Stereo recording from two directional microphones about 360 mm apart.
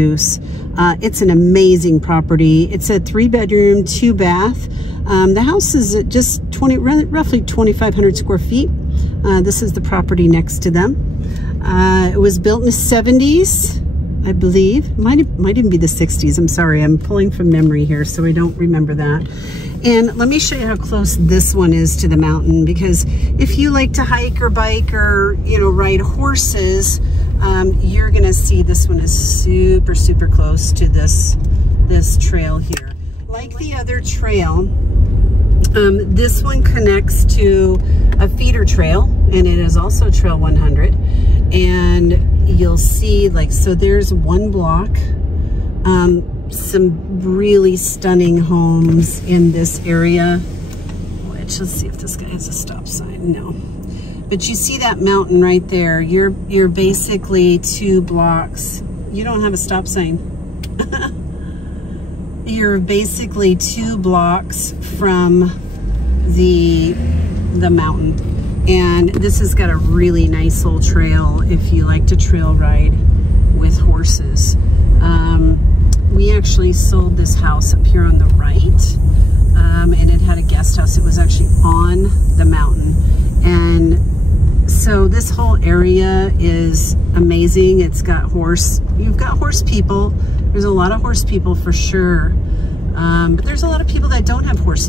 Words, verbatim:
Uh, it's an amazing property. It's a three bedroom, two bath. Um, the house is at just twenty, roughly twenty-five hundred square feet. Uh, this is the property next to them. Uh, it was built in the seventies, I believe. Might, might even be the sixties. I'm sorry, I'm pulling from memory here, so I don't remember that. And let me show you how close this one is to the mountain, because if you like to hike or bike or, you know, ride horses, um, you're gonna see this one is super, super close to this, this trail here. Like the other trail, um, this one connects to a feeder trail, and it is also Trail one hundred. And you'll see, like, so there's one block, um, some really stunning homes in this area, which, let's see if this guy has a stop sign. No, but you see that mountain right there. You're you're basically two blocks. You don't have a stop sign. You're basically two blocks from the the mountain, and this has got a really nice little trail if you like to trail ride with horses. Um, We actually sold this house up here on the right, um, and it had a guest house. It was actually on the mountain. And so this whole area is amazing. It's got horse, you've got horse people. There's a lot of horse people for sure. Um, but there's a lot of people that don't have horses.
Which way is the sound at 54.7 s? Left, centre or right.
Centre.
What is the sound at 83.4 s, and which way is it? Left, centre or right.
Speech, centre.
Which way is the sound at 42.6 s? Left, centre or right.
Centre.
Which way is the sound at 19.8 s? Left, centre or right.
Centre.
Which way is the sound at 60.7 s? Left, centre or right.
Centre.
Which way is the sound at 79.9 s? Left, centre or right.
Centre.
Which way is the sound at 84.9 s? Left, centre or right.
Centre.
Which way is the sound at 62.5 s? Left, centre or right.
Centre.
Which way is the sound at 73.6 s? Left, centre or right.
Centre.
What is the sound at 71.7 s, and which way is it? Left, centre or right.
Speech, centre.